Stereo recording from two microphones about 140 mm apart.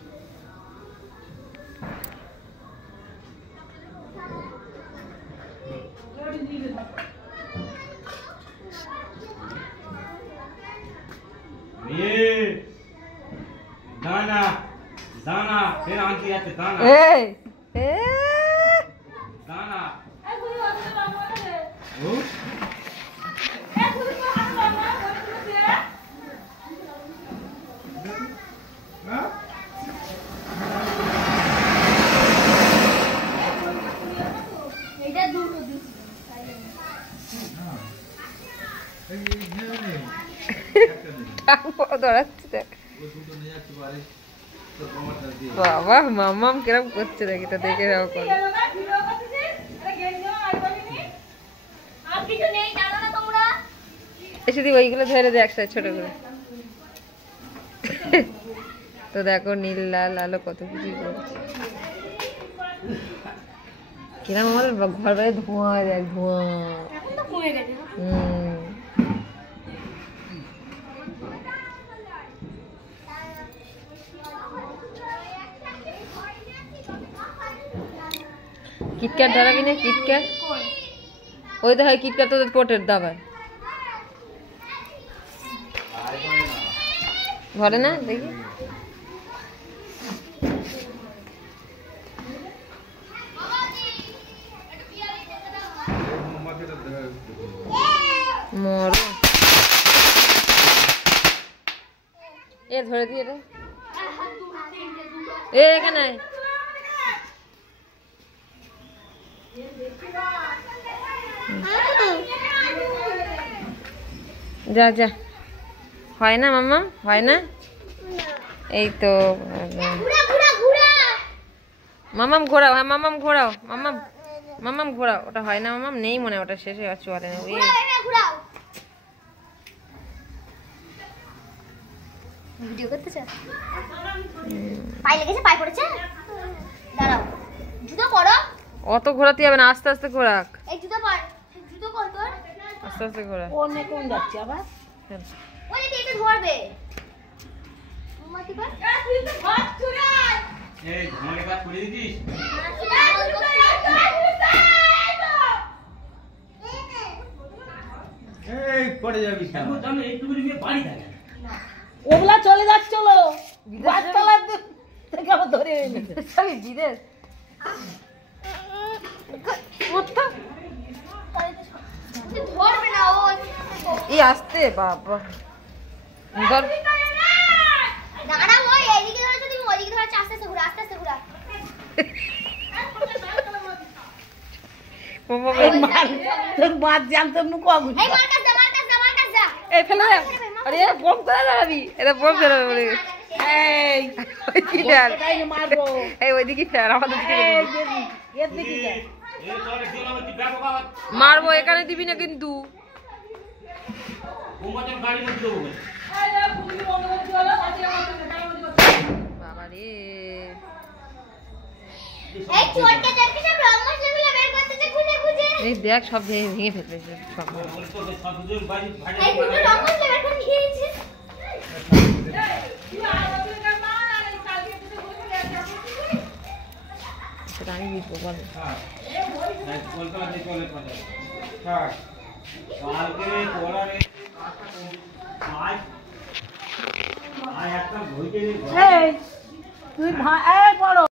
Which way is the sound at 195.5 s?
20° left (ahead or behind).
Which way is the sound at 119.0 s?
10° left (ahead or behind).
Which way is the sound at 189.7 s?
10° left (ahead or behind).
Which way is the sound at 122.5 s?
Centre (ahead or behind).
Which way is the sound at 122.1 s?
15° left (ahead or behind).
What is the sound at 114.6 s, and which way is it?
Speech, 45° left (ahead or behind).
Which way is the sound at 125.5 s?
30° right (ahead or behind).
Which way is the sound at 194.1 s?
25° left (ahead or behind).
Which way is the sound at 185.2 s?
10° left (ahead or behind).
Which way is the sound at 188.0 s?
65° left (ahead or behind).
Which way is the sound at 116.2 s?
5° left (ahead or behind).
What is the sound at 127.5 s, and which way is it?
Children playing, 20° left (ahead or behind).